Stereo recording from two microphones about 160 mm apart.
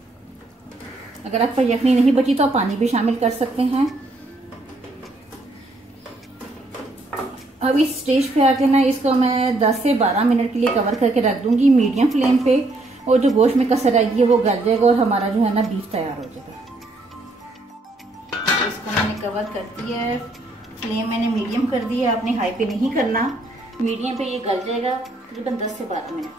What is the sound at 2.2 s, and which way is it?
A woman's voice, 40° right (ahead or behind).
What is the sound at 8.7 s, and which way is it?
A woman's voice, 40° right (ahead or behind).